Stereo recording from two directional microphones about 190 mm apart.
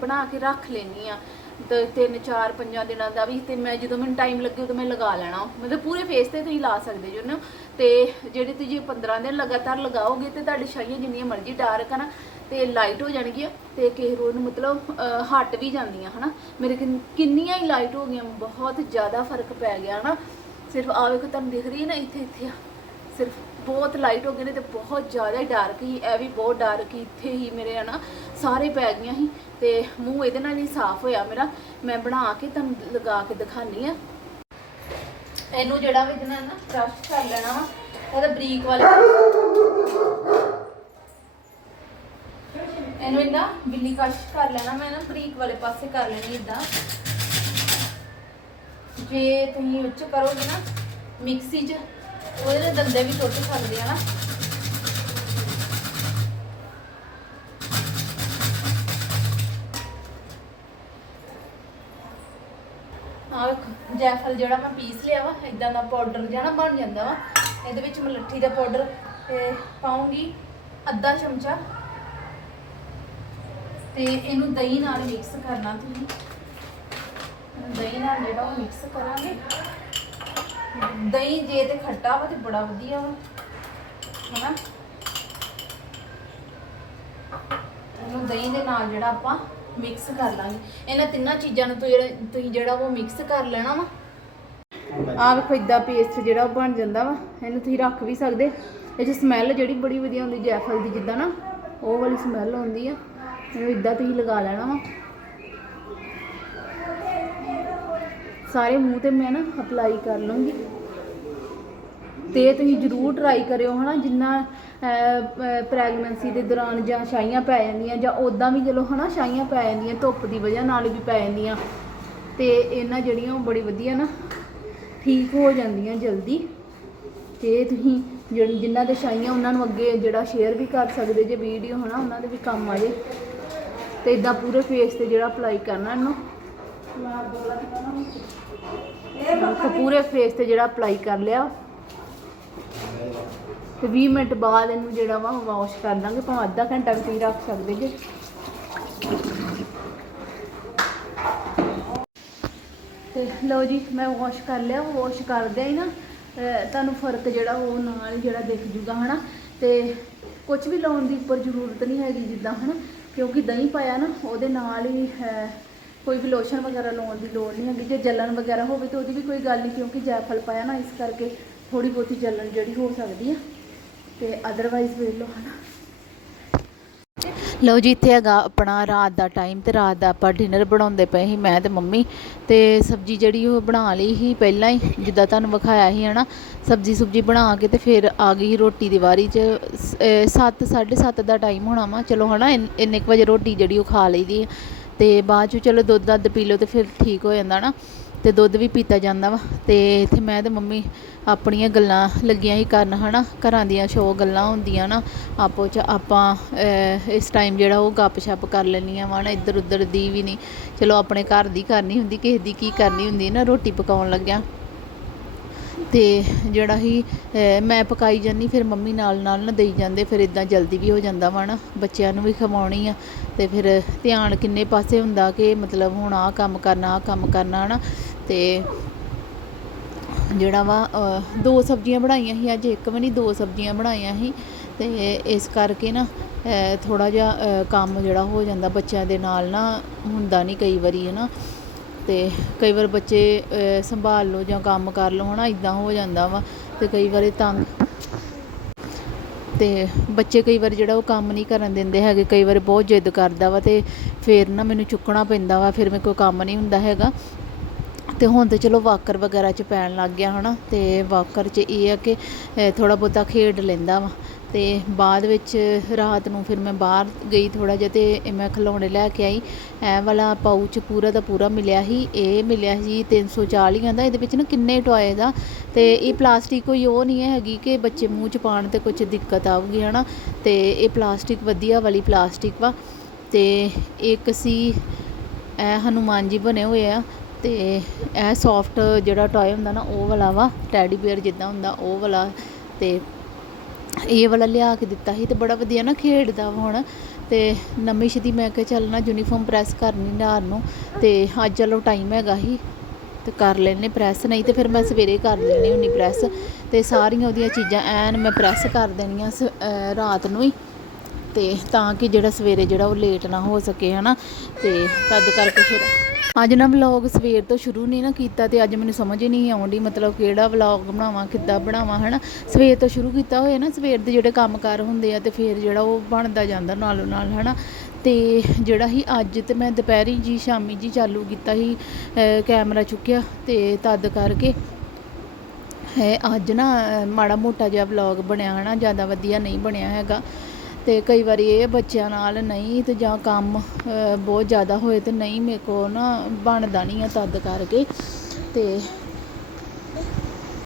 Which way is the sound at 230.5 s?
50° left (ahead or behind).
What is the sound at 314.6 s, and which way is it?
Speech, 30° left (ahead or behind).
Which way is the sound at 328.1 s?
50° left (ahead or behind).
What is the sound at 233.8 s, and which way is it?
A woman's voice, 40° left (ahead or behind).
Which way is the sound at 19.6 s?
5° left (ahead or behind).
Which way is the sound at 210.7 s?
45° left (ahead or behind).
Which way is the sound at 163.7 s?
15° right (ahead or behind).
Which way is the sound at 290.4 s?
50° left (ahead or behind).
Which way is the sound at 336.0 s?
50° left (ahead or behind).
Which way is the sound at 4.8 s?
Centre (ahead or behind).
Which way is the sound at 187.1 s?
50° left (ahead or behind).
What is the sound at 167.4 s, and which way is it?
Speech, 5° right (ahead or behind).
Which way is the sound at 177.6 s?
50° left (ahead or behind).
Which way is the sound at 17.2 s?
5° right (ahead or behind).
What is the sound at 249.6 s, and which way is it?
A woman's voice, 45° left (ahead or behind).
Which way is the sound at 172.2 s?
20° right (ahead or behind).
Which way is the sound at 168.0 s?
15° right (ahead or behind).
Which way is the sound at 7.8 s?
5° left (ahead or behind).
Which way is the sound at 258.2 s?
45° left (ahead or behind).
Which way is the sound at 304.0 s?
50° left (ahead or behind).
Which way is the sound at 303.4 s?
50° left (ahead or behind).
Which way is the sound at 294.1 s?
45° left (ahead or behind).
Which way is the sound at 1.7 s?
5° left (ahead or behind).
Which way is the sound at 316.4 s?
50° left (ahead or behind).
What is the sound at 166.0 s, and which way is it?
Speech, 20° right (ahead or behind).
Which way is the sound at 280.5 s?
50° left (ahead or behind).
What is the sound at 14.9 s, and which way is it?
A woman's voice, 5° right (ahead or behind).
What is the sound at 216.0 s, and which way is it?
Speech, 45° left (ahead or behind).